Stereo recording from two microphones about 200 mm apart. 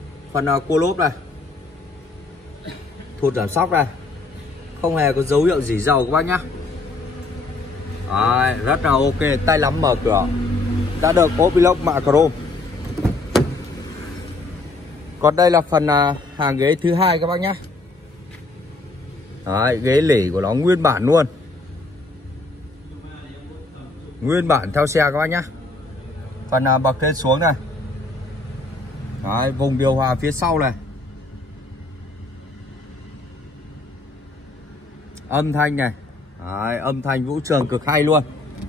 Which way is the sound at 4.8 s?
15° right (ahead or behind).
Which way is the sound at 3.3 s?
15° right (ahead or behind).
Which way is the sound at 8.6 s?
10° right (ahead or behind).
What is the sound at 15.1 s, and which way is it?
A man's voice, 15° right (ahead or behind).